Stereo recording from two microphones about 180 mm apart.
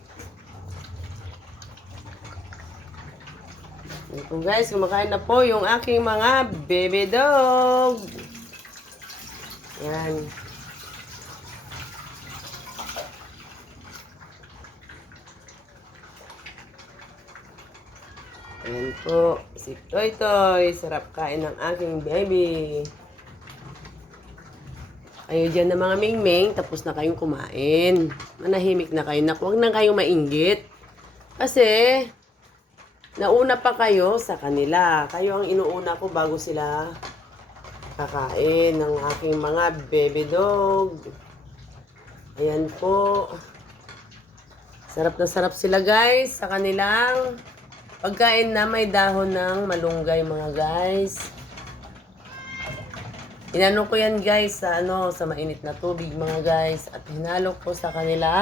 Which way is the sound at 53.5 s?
15° left (ahead or behind).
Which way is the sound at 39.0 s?
25° left (ahead or behind).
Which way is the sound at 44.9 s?
10° left (ahead or behind).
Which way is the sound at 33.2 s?
5° left (ahead or behind).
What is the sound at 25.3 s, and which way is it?
A woman's voice, 5° right (ahead or behind).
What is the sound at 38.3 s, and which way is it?
Speech, 25° left (ahead or behind).